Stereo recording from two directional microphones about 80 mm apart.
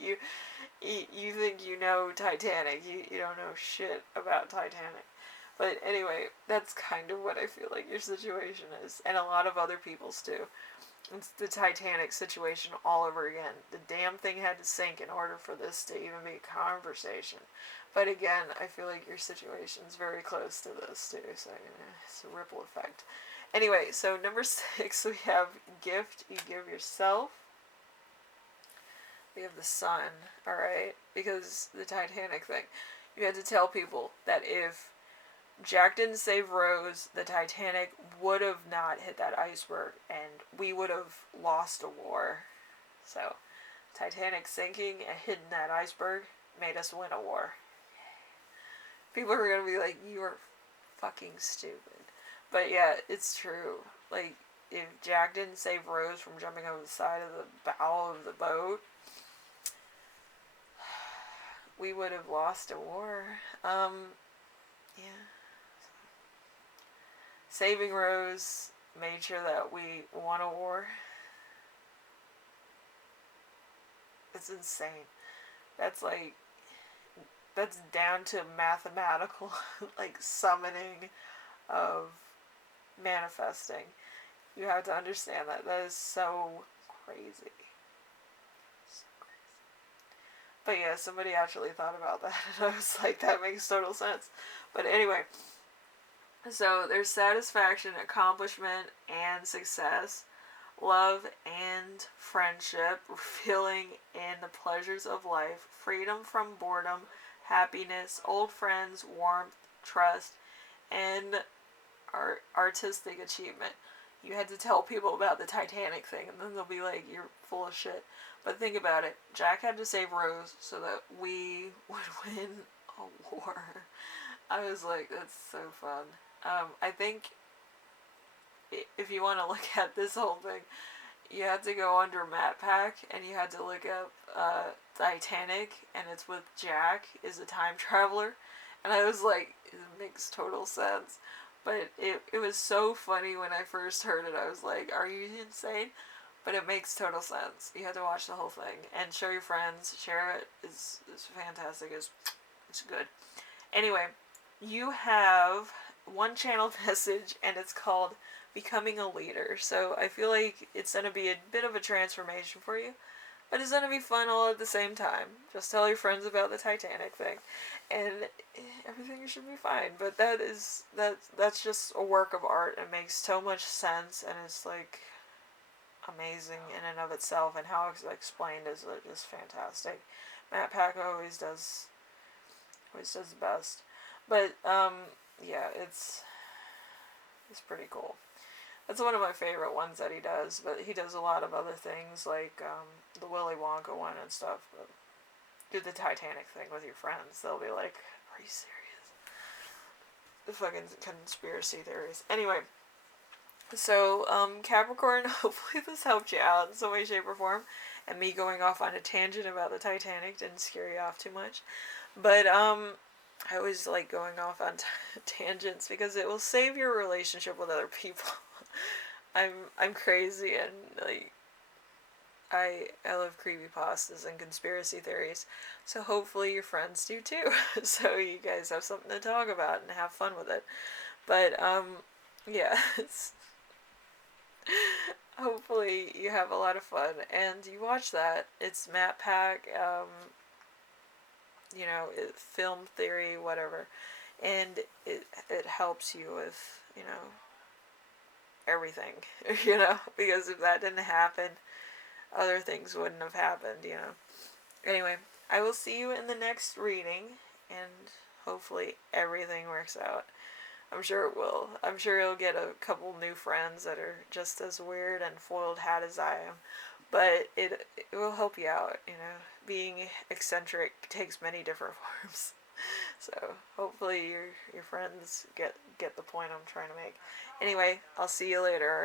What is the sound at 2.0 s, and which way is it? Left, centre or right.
Speech, left.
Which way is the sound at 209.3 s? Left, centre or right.
Left.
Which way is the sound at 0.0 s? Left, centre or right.
Left.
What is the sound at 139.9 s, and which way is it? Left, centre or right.
Speech, left.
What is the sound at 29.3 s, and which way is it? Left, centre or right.
Speech, left.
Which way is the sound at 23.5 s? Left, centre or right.
Left.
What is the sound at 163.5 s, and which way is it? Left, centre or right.
Speech, left.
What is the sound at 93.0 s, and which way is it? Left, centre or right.
Speech, left.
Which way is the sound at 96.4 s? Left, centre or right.
Left.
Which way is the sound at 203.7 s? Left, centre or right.
Left.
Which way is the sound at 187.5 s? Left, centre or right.
Left.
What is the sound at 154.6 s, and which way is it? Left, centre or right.
Speech, left.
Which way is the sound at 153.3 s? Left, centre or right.
Left.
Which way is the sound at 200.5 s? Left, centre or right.
Left.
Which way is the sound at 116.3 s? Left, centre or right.
Left.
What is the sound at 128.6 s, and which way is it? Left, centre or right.
Speech, left.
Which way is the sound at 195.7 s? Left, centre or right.
Left.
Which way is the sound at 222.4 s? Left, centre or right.
Left.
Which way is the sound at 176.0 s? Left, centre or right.
Left.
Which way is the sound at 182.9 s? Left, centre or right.
Left.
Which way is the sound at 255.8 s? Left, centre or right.
Left.